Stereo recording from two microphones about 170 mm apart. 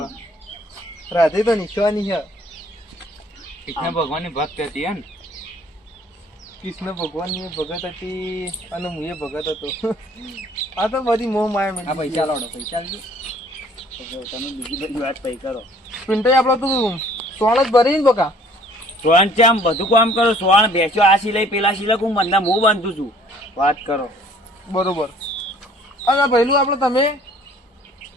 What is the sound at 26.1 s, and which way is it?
A man's voice, 20° left (ahead or behind).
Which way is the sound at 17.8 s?
20° left (ahead or behind).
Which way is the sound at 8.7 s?
10° left (ahead or behind).